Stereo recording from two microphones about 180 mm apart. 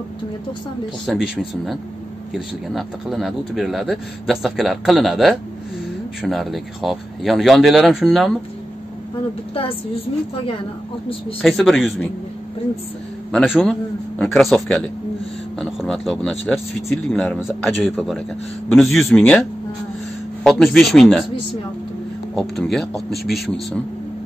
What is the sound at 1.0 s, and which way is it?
A man's voice, 5° right (ahead or behind).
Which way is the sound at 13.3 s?
5° left (ahead or behind).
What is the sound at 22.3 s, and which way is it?
Speech, centre (ahead or behind).